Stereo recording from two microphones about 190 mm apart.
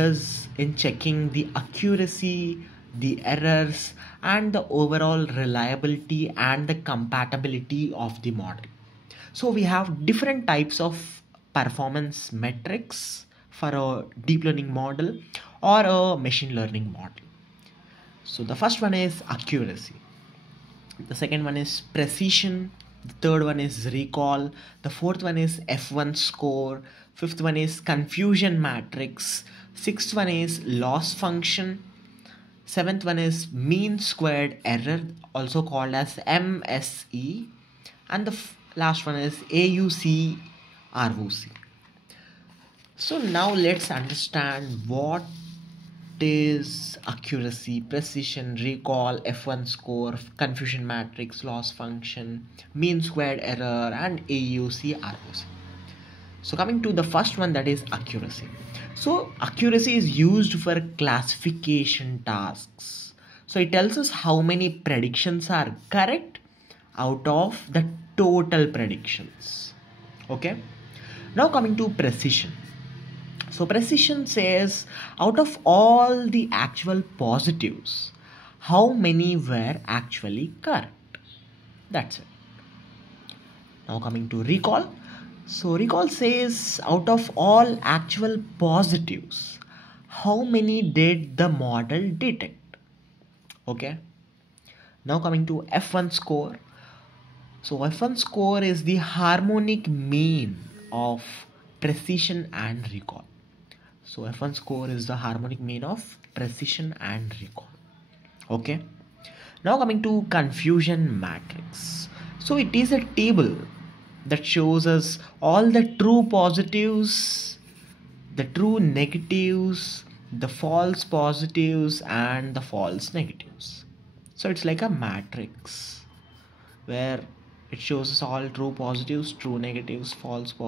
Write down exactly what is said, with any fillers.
in checking the accuracy, the errors, and the overall reliability and the compatibility of the model. So we have different types of performance metrics for a deep learning model or a machine learning model. So the first one is accuracy. The second one is precision. The third one is recall. The fourth one is F one score. Fifth one is confusion matrix. Sixth one is loss function. Seventh one is mean squared error, also called as M S E. And the last one is A U C R O C. So now let's understand what is accuracy, precision, recall, F one score, confusion matrix, loss function, mean squared error, and A U C R O C. So coming to the first one, that is accuracy. So accuracy is used for classification tasks. So it tells us how many predictions are correct out of the total predictions. Okay. Now coming to precision. So precision says out of all the actual positives, how many were actually correct. That's it. Now coming to recall. So recall says out of all actual positives, how many did the model detect. Okay. Now coming to F one score. So F one score is the harmonic mean of precision and recall. So F one score is the harmonic mean of precision and recall. Okay. Now coming to confusion matrix. So it is a table that shows us all the true positives, the true negatives, the false positives, and the false negatives. So it's like a matrix where it shows us all true positives, true negatives, false positives.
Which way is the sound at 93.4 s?
10° left (ahead or behind).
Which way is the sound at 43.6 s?
Centre (ahead or behind).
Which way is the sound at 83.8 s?
15° left (ahead or behind).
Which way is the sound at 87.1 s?
15° left (ahead or behind).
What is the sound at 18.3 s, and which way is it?
Speech, centre (ahead or behind).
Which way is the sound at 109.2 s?
Centre (ahead or behind).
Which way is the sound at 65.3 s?
10° left (ahead or behind).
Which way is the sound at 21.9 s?
Centre (ahead or behind).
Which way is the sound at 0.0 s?
10° left (ahead or behind).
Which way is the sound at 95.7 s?
10° left (ahead or behind).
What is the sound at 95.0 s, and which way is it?
Speech, 20° left (ahead or behind).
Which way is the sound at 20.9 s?
5° right (ahead or behind).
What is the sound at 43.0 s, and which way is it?
Speech, centre (ahead or behind).